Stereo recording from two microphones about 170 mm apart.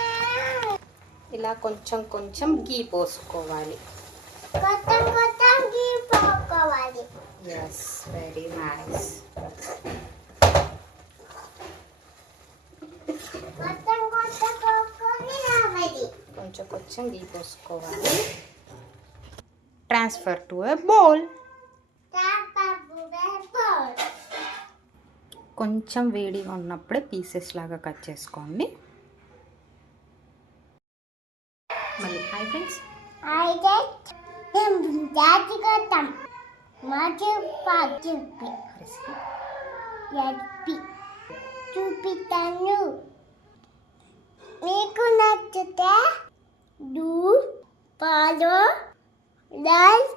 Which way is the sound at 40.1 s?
25° left (ahead or behind).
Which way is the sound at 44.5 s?
10° left (ahead or behind).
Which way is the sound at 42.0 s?
25° left (ahead or behind).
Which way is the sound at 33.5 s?
20° left (ahead or behind).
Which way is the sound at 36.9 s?
25° left (ahead or behind).